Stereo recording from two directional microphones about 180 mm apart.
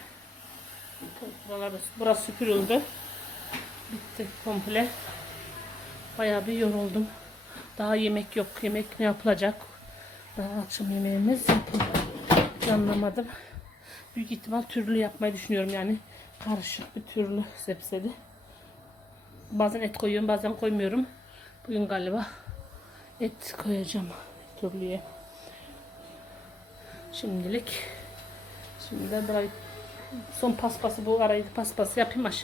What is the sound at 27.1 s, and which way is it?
A woman's voice, 5° left (ahead or behind).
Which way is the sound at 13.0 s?
20° left (ahead or behind).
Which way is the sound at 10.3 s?
15° left (ahead or behind).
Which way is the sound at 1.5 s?
10° left (ahead or behind).